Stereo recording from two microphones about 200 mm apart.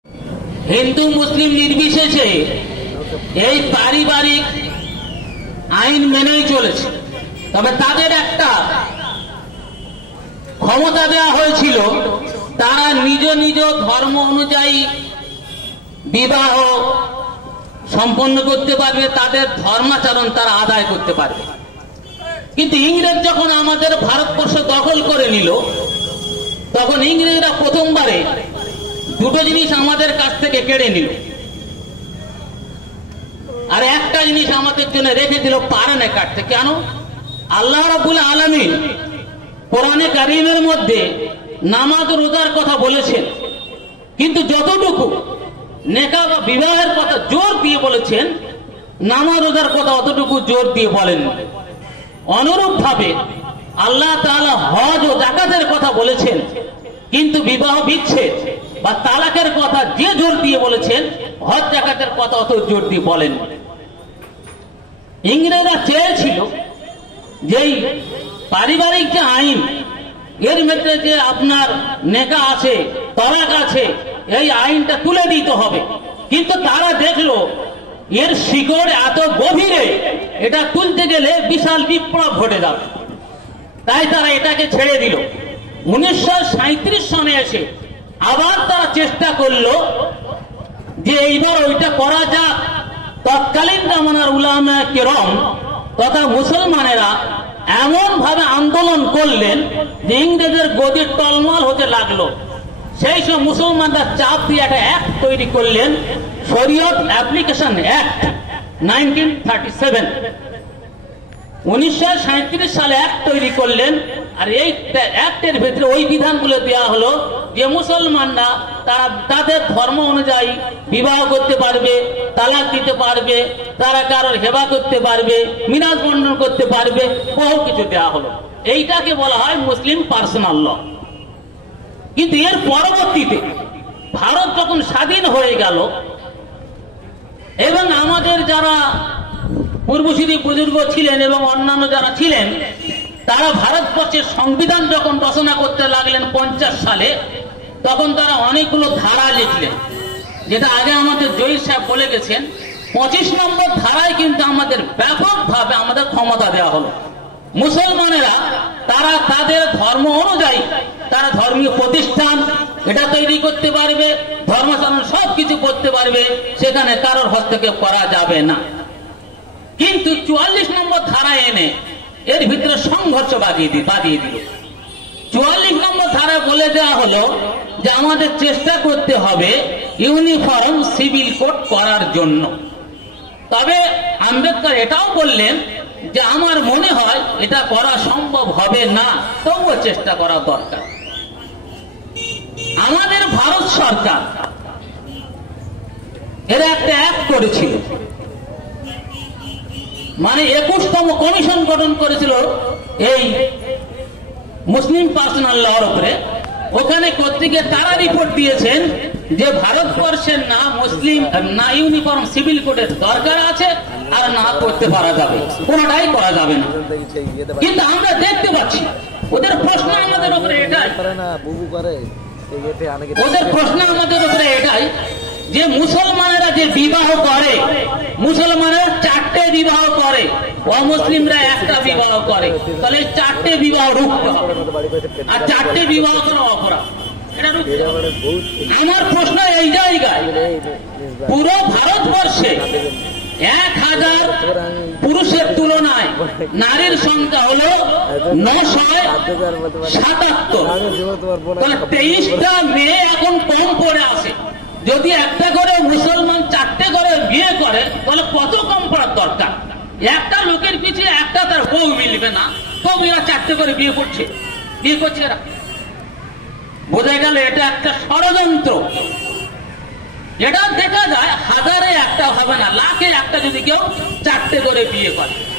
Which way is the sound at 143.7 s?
40° left (ahead or behind).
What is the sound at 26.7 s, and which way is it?
A man's voice, 45° left (ahead or behind).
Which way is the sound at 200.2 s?
40° left (ahead or behind).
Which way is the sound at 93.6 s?
40° left (ahead or behind).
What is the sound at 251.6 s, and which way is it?
A man's voice, 45° left (ahead or behind).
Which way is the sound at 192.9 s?
45° left (ahead or behind).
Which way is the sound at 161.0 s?
45° left (ahead or behind).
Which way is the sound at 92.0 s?
40° left (ahead or behind).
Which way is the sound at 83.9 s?
40° left (ahead or behind).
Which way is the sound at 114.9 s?
40° left (ahead or behind).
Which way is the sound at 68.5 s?
40° left (ahead or behind).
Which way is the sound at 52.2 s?
40° left (ahead or behind).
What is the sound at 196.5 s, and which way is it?
A man's voice, 45° left (ahead or behind).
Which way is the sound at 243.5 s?
50° left (ahead or behind).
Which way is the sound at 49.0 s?
40° left (ahead or behind).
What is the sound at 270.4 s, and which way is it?
A man's voice, 50° left (ahead or behind).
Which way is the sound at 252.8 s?
50° left (ahead or behind).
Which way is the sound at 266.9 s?
50° left (ahead or behind).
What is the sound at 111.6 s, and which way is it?
A man's voice, 40° left (ahead or behind).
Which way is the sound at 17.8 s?
45° left (ahead or behind).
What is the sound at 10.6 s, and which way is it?
A man's voice, 45° left (ahead or behind).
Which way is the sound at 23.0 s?
45° left (ahead or behind).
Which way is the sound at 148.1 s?
35° left (ahead or behind).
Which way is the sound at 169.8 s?
45° left (ahead or behind).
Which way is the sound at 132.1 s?
35° left (ahead or behind).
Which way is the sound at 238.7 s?
50° left (ahead or behind).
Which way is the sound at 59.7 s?
40° left (ahead or behind).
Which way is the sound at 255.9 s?
50° left (ahead or behind).